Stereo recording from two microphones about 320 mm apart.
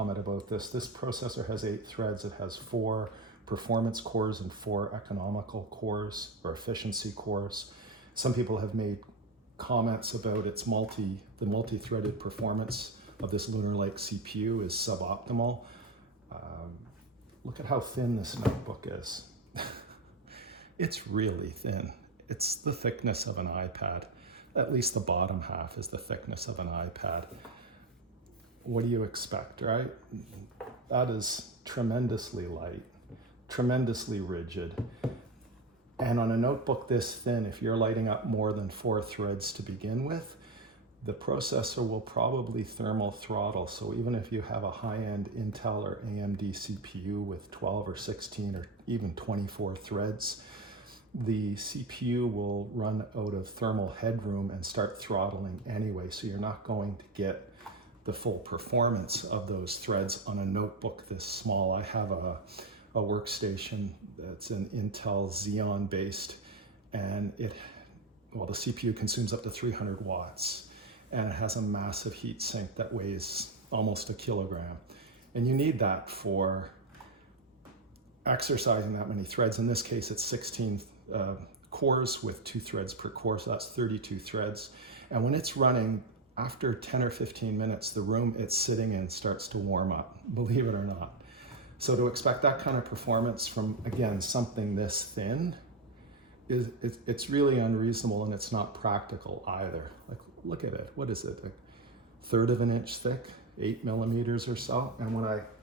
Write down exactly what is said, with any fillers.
comment about this. This processor has eight threads. It has four performance cores and four economical cores or efficiency cores. Some people have made comments about its multi, the multi-threaded performance of this Lunar Lake C P U is suboptimal. Um, look at how thin this notebook is. It's really thin. It's the thickness of an iPad. At least the bottom half is the thickness of an iPad. What do you expect, right? That is tremendously light, tremendously rigid. And on a notebook this thin, if you're lighting up more than four threads to begin with, the processor will probably thermal throttle. So even if you have a high-end Intel or A M D C P U with twelve or sixteen or even twenty-four threads, the C P U will run out of thermal headroom and start throttling anyway. So you're not going to get the full performance of those threads on a notebook this small. I have a, a workstation that's an Intel Xeon based, and it, well, the C P U consumes up to three hundred watts, and it has a massive heat sink that weighs almost a kilogram. And you need that for exercising that many threads. In this case, it's sixteen uh, cores with two threads per core, so that's thirty-two threads. And when it's running, after ten or fifteen minutes, the room it's sitting in starts to warm up, believe it or not. So to expect that kind of performance from, again, something this thin, is it's really unreasonable, and it's not practical either. Like, look at it. What is it? A third of an inch thick, eight millimeters or so. And when I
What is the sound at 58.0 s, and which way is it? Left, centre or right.
Speech, right.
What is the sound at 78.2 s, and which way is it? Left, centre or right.
Speech, right.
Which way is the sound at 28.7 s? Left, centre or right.
Centre.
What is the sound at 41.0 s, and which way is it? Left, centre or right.
Speech, centre.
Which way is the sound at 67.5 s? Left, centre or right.
Right.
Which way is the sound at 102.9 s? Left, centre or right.
Centre.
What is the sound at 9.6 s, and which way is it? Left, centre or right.
Speech, right.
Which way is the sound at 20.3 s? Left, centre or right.
Right.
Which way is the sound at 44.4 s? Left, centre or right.
Right.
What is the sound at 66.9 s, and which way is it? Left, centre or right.
Speech, right.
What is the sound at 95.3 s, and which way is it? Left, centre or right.
Speech, right.